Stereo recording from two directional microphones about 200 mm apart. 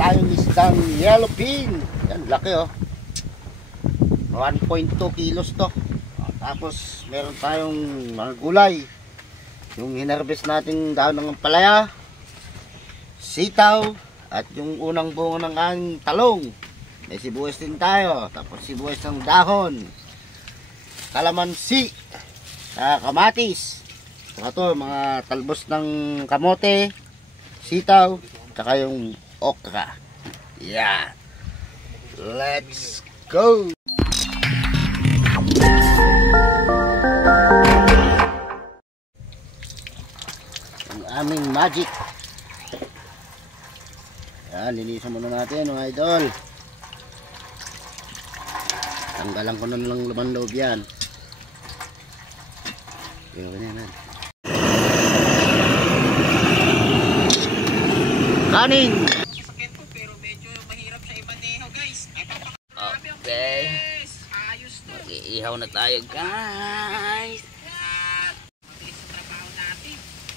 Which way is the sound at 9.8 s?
Centre (ahead or behind).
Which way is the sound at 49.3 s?
45° right (ahead or behind).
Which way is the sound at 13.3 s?
5° right (ahead or behind).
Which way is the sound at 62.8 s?
20° right (ahead or behind).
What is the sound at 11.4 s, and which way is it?
Speech, 5° left (ahead or behind).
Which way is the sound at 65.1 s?
20° right (ahead or behind).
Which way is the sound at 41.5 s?
20° right (ahead or behind).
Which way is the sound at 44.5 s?
30° right (ahead or behind).